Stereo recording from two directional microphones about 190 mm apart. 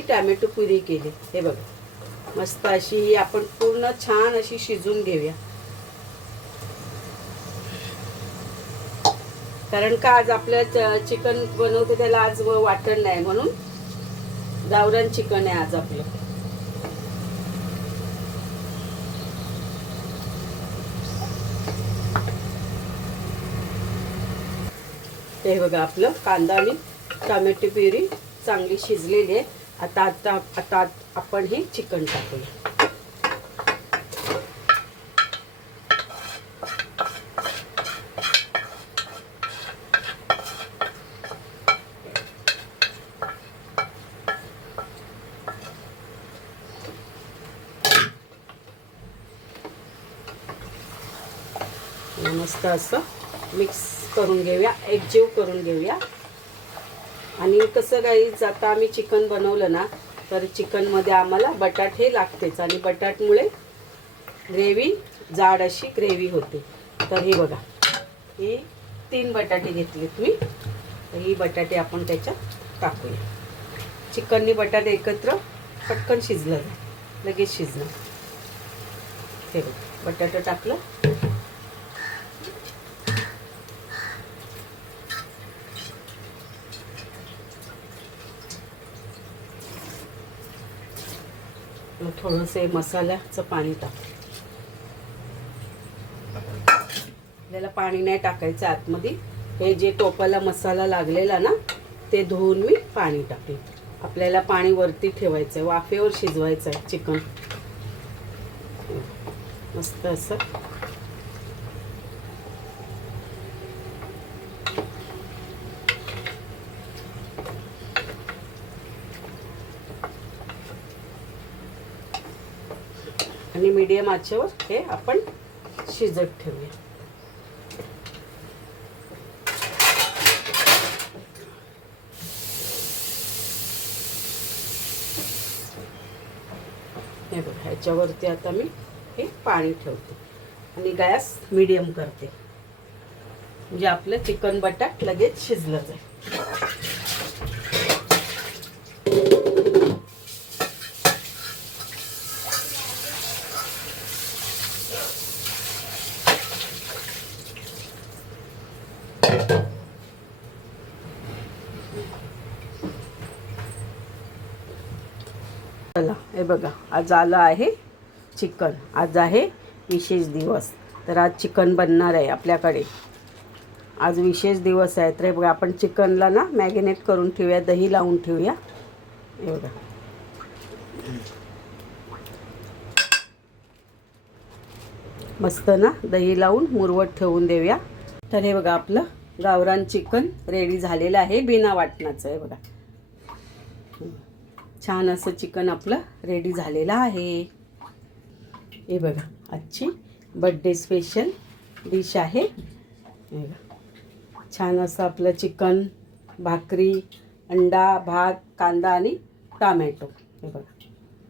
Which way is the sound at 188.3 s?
15° left (ahead or behind).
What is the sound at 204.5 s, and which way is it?
Speech, 15° left (ahead or behind).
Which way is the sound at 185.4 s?
20° left (ahead or behind).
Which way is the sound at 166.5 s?
20° left (ahead or behind).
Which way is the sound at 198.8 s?
20° left (ahead or behind).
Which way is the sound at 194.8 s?
15° left (ahead or behind).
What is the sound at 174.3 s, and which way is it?
Speech, 20° left (ahead or behind).